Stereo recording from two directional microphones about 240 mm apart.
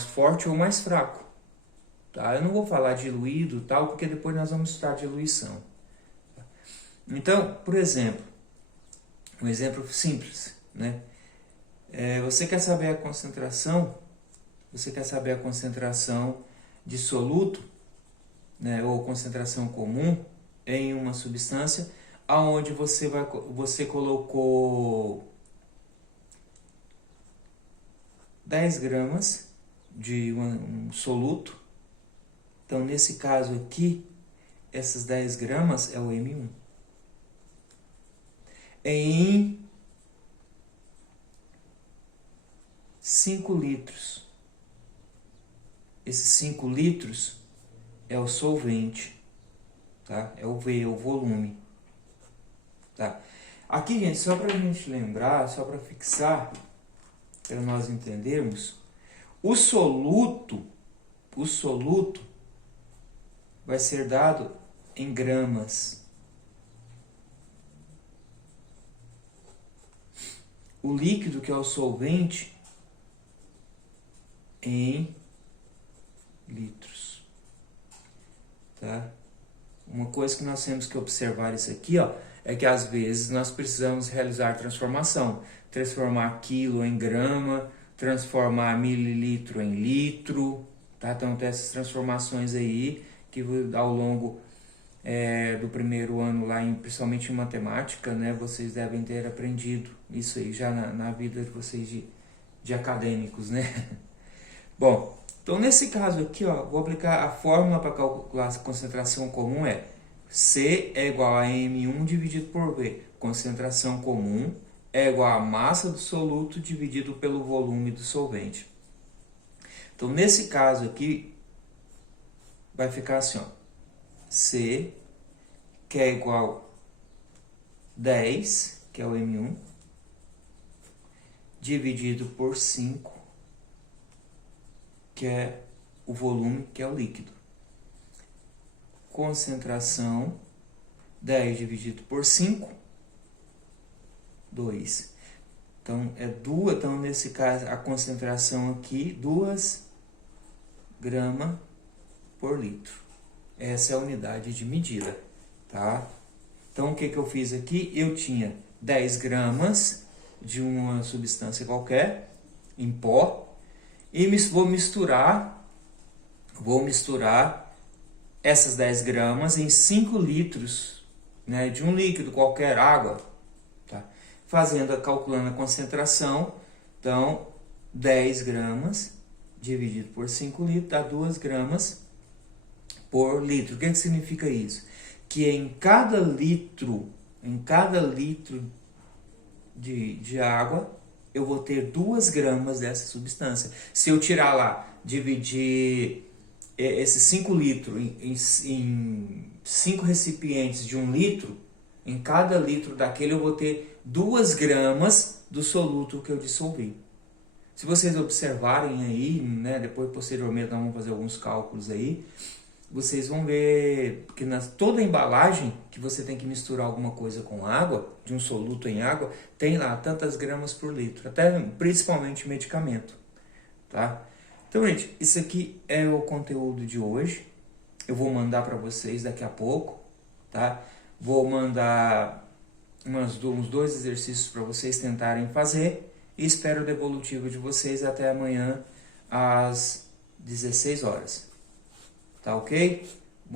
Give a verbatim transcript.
forte ou mais fraco. Tá? Eu não vou falar diluído tal, porque depois nós vamos estudar diluição. Então, por exemplo, um exemplo simples, né? É, você quer saber a concentração, você quer saber a concentração de soluto, né, ou concentração comum em uma substância, aonde você, vai, você colocou dez gramas de um, um soluto. Então, nesse caso aqui, essas dez gramas é o M um. Em cinco litros. Esses cinco litros é o solvente, tá? É o V, é o volume. Tá? Aqui, gente, só para a gente lembrar, só para fixar, para nós entendermos, o soluto, o soluto vai ser dado em gramas. O líquido, que é o solvente, em litros. Tá? Uma coisa que nós temos que observar isso aqui, ó, é que às vezes nós precisamos realizar transformação. Transformar quilo em grama, transformar mililitro em litro. Tá? Então tem essas transformações aí que ao longo é, do primeiro ano, lá em, principalmente em matemática, né, vocês devem ter aprendido isso aí já na, na vida de vocês de, de acadêmicos, né? Bom, então nesse caso aqui, ó, vou aplicar a fórmula para calcular a concentração comum é C é igual a M um dividido por V. Concentração comum é igual a massa do soluto dividido pelo volume do solvente. Então nesse caso aqui, vai ficar assim, ó, C, que é igual a dez, que é o M um, dividido por cinco, que é o volume, que é o líquido. Concentração, dez dividido por cinco, dois. Então, é duas, então nesse caso, a concentração aqui, duas gramas por litro. Essa é a unidade de medida, tá? Então, o que que eu fiz aqui? Eu tinha dez gramas de uma substância qualquer, em pó, e vou misturar, vou misturar essas dez gramas em cinco litros, né, de um líquido qualquer, água, tá? Fazendo, calculando a concentração, então, dez gramas dividido por cinco litros dá duas gramas por litro. O que que significa isso? Que em cada litro, em cada litro de, de água, eu vou ter duas gramas dessa substância. Se eu tirar lá, dividir esses cinco litros em, em cinco recipientes de um litro, em cada litro daquele eu vou ter duas gramas do soluto que eu dissolvi. Se vocês observarem aí, né, depois posteriormente nós vamos fazer alguns cálculos aí, vocês vão ver que na toda embalagem que você tem que misturar alguma coisa com água, de um soluto em água, tem lá tantas gramas por litro, até principalmente medicamento, tá? Então, gente, isso aqui é o conteúdo de hoje. Eu vou mandar para vocês daqui a pouco, tá? Vou mandar umas, uns dois exercícios para vocês tentarem fazer e espero o devolutivo de vocês até amanhã às dezesseis horas. Tá ok?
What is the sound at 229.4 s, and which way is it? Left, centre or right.
Speech, right.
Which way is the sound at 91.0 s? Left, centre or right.
Right.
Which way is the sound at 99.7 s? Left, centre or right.
Right.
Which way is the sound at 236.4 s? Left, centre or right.
Right.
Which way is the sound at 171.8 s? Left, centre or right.
Right.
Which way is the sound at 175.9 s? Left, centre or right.
Right.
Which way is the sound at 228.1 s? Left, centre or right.
Right.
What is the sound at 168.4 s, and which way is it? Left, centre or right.
Speech, right.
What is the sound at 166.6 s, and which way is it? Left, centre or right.
Speech, right.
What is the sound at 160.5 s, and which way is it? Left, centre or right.
Speech, right.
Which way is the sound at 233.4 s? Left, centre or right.
Right.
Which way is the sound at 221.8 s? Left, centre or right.
Right.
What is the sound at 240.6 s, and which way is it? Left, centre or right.
Mantra, right.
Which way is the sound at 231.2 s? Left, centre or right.
Right.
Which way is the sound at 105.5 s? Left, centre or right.
Right.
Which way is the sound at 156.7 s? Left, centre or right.
Right.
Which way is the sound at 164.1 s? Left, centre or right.
Right.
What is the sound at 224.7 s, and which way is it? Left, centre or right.
Speech, right.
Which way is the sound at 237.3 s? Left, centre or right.
Right.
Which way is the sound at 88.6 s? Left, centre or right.
Right.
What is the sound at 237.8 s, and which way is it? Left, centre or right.
Speech, right.